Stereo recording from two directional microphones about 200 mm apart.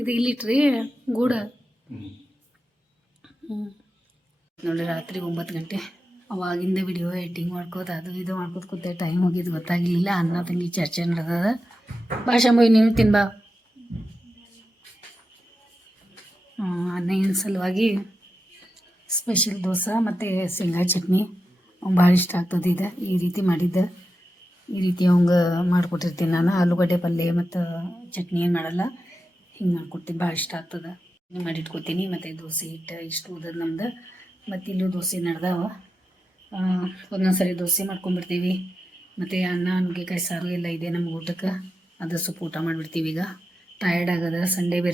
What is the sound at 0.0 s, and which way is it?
Speech, 5° right (ahead or behind).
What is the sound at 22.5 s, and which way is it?
Speech, 10° left (ahead or behind).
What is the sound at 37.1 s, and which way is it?
Speech, 5° left (ahead or behind).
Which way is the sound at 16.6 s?
Centre (ahead or behind).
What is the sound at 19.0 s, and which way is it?
A woman's voice, 5° left (ahead or behind).